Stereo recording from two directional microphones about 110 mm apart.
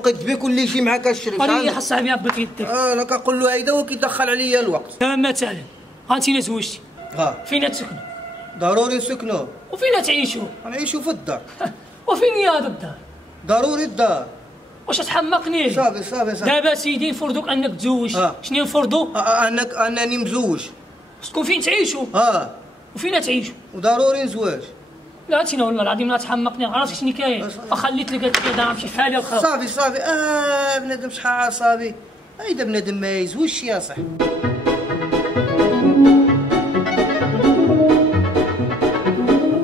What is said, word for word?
قد كل شيء معاك الشريك. ريح اصاحبي عبك يدك. اه انا كنقول له هيدا هو كيدخل عليا الوقت. مثلا هانتينا زوجتي. ها فين تسكنوا؟ ضروري نسكنوا. وفين تعيشوا؟ نعيشوا في الدار. وفين هي هذا الدار؟ ضروري الدار. واش تحمقني؟ صافي صافي صافي. دابا سيدي نفرضوك انك تزوج. آه. شنو نفرضوا؟ آه انك انني مزوج. تكون فين تعيشوا؟ اه وفين تعيشوا؟ وضروري نزواج. لا تينا والله العظيم لا تحمقني، عرفتي شنو كاين؟ فخليت لك هكذا نمشي في حالي الخاص. صافي صافي اه بنادم شحال عصبي، هيدا بنادم ما يزوجش يا صاحبي.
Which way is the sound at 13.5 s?
10° right (ahead or behind).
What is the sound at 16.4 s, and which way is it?
A man's voice, 5° left (ahead or behind).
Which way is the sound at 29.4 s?
10° right (ahead or behind).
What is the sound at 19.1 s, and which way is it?
A man's voice, 10° right (ahead or behind).